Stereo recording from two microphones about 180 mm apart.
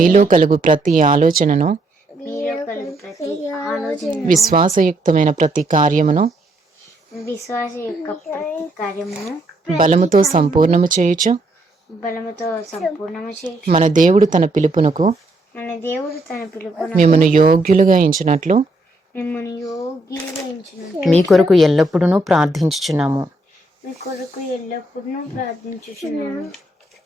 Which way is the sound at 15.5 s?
10° left (ahead or behind).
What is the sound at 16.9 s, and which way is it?
Speech, 45° right (ahead or behind).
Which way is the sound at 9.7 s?
45° right (ahead or behind).